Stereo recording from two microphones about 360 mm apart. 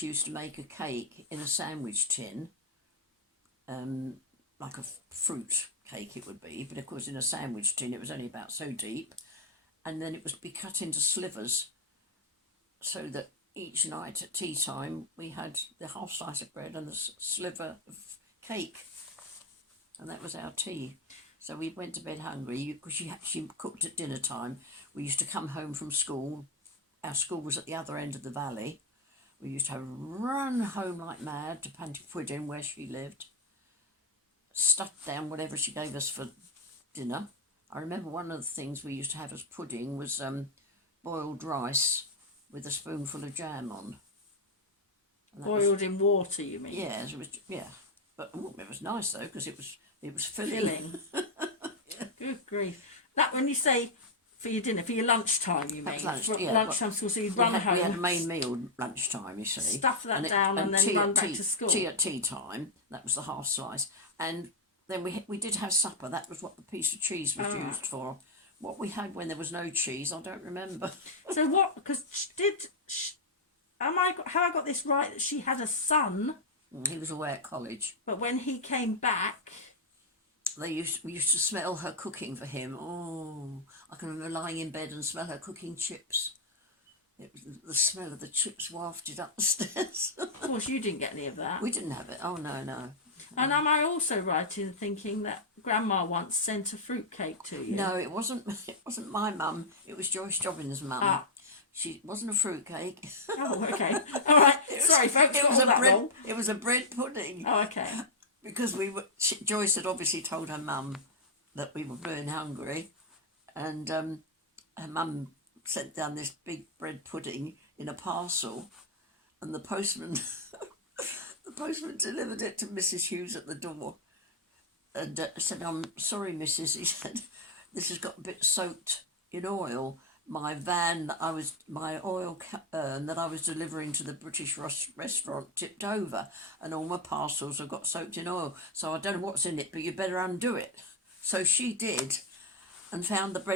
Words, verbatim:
used to make a cake in a sandwich tin, um, like a fruit cake it would be, but of course in a sandwich tin it was only about so deep, and then it was to be cut into slivers so that each night at tea time we had the half slice of bread and the sliver of cake, and that was our tea. So we went to bed hungry because she actually cooked at dinner time. We used to come home from school. Our school was at the other end of the valley. We used to run home like mad to Pantyfuddin, where she lived, stuff down whatever she gave us for dinner. I remember one of the things we used to have as pudding was um, boiled rice with a spoonful of jam on. Boiled was, in water, you mean? Yeah, it was, yeah. But oh, it was nice though, because it was it was filling. Yeah. Good grief! That when you say for your dinner, for your lunchtime, you mean? Lunch, for yeah, lunchtime school, so you'd run had, home. We had main meal lunchtime, you see. Stuff that and down it, and, and then tea, run back tea, to school. Tea at tea time. That was the half slice, and then we we did have supper. That was what the piece of cheese was oh. used for. What we had when there was no cheese, I don't remember. So what? Because did she, am I have I got this right that she had a son? He was away at college. But when he came back, they used we used to smell her cooking for him. Oh, I can remember lying in bed and smell her cooking chips. It was the smell of the chips wafted up the stairs. Of course, you didn't get any of that. We didn't have it. Oh no, no. And am I also right in thinking that Grandma once sent a fruitcake to you? No, it wasn't. It wasn't my mum. It was Joyce Jobbins' mum. Ah. She wasn't a fruitcake. Oh, okay. All right. Sorry, folks. It was a bread. Wrong. It was a bread pudding. Oh, okay. Because we were. She, Joyce had obviously told her mum that we were very hungry, and um, her mum sent down this big bread pudding in a parcel, and the postman. The postman delivered it to Missus Hughes at the door and uh, said, "I'm sorry, Missus" He said, "this has got a bit soaked in oil. My van that I was, my oil urn that I was delivering to the British restaurant tipped over and all my parcels have got soaked in oil. So I don't know what's in it, but you better undo it." So she did and found the bread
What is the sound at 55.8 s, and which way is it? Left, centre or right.
Speech, centre.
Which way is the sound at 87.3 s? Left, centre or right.
Centre.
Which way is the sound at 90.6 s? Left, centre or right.
Centre.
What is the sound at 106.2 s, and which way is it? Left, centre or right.
Speech, centre.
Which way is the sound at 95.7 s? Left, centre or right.
Centre.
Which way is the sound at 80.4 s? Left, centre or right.
Centre.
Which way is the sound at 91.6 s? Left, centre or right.
Centre.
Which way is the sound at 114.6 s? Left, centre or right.
Centre.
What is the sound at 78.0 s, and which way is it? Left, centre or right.
Speech, centre.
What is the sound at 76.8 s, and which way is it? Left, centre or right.
Speech, centre.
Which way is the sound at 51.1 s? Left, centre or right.
Centre.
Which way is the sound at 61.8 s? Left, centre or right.
Centre.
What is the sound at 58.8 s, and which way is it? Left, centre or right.
Speech, centre.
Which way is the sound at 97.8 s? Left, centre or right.
Centre.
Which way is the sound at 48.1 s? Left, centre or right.
Centre.